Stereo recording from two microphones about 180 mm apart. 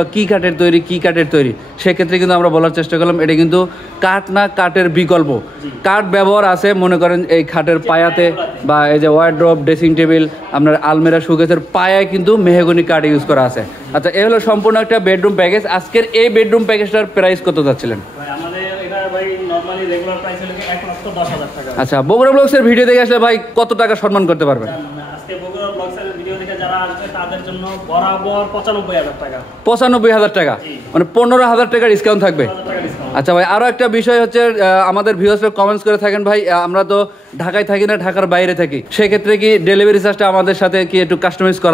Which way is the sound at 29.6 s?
5° left (ahead or behind).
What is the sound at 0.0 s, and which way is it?
Speech, 5° left (ahead or behind).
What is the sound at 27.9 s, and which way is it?
Speech, 25° left (ahead or behind).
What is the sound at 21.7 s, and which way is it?
A man's voice, 10° left (ahead or behind).